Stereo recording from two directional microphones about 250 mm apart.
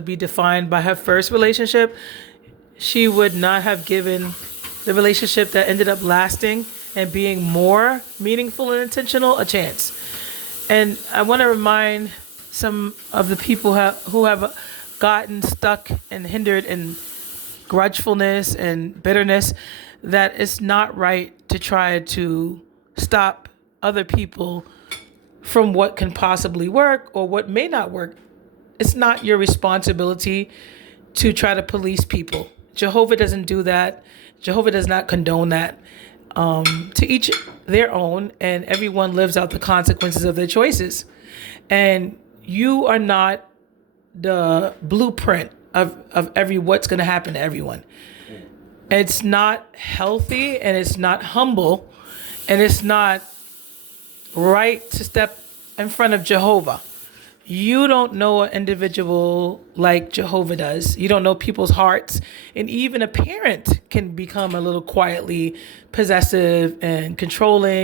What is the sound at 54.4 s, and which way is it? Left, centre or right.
Speech, right.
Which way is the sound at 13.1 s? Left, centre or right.
Right.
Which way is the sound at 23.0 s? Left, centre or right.
Right.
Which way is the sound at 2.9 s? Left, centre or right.
Right.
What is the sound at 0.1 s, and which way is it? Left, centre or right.
Speech, right.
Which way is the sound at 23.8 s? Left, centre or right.
Right.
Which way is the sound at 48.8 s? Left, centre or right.
Right.